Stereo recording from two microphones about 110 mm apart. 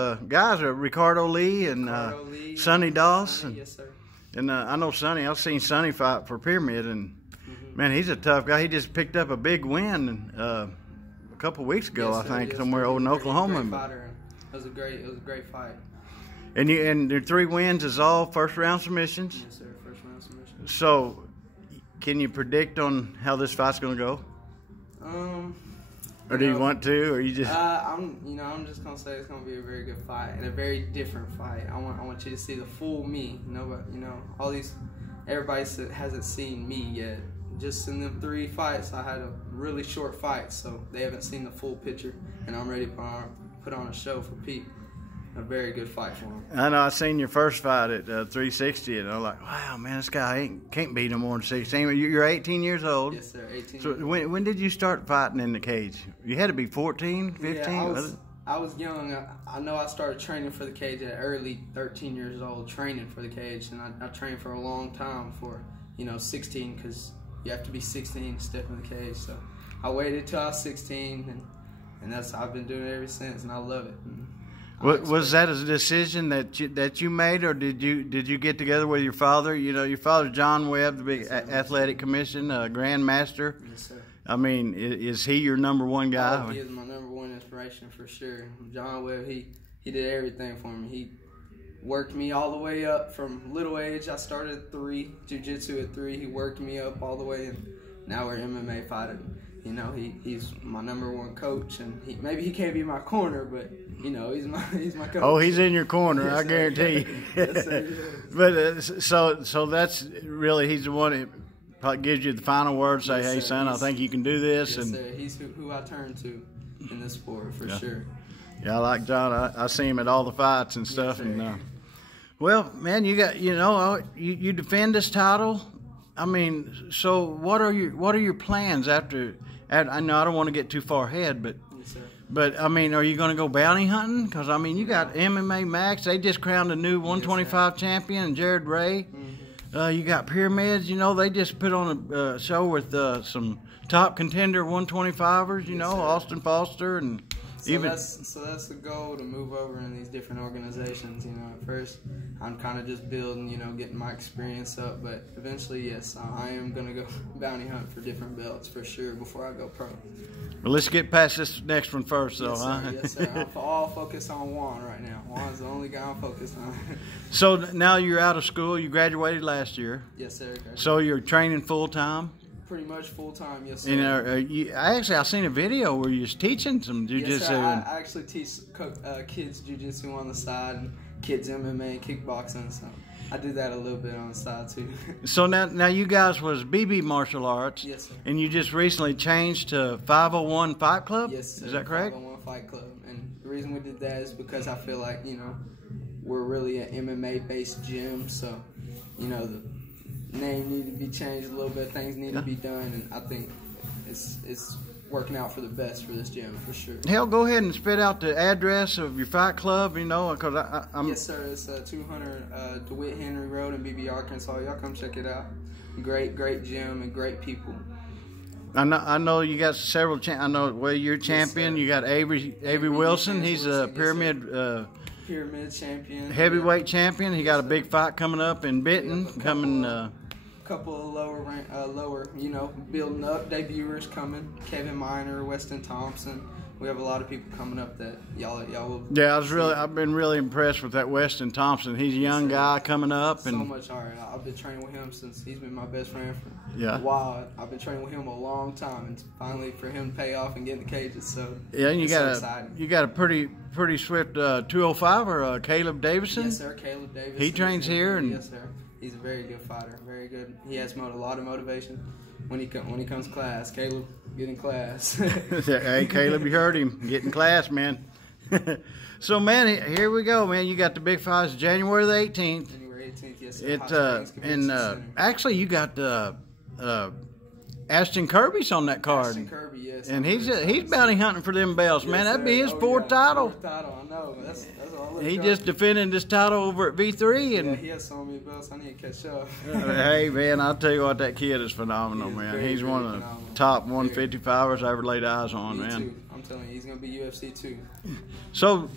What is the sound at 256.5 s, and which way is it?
Speech, 15° left (ahead or behind).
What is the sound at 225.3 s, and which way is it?
Speech, 20° left (ahead or behind).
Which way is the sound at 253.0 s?
45° left (ahead or behind).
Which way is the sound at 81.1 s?
20° left (ahead or behind).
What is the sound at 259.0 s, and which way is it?
Speech, 15° left (ahead or behind).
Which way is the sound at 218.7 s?
40° left (ahead or behind).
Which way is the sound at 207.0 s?
40° left (ahead or behind).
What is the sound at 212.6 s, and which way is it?
Speech, 20° left (ahead or behind).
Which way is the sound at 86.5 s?
20° left (ahead or behind).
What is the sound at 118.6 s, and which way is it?
A man's voice, 35° left (ahead or behind).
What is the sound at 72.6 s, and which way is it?
Speech, 15° left (ahead or behind).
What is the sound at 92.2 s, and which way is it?
Speech, 15° left (ahead or behind).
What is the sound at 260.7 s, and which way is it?
Speech, 20° left (ahead or behind).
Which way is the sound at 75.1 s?
40° left (ahead or behind).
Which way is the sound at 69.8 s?
15° left (ahead or behind).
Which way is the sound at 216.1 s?
15° left (ahead or behind).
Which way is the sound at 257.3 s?
55° left (ahead or behind).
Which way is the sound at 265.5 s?
40° left (ahead or behind).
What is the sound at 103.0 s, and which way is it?
Speech, 15° left (ahead or behind).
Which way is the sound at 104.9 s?
30° left (ahead or behind).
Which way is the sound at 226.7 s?
45° left (ahead or behind).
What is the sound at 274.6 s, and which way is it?
Speech, 30° left (ahead or behind).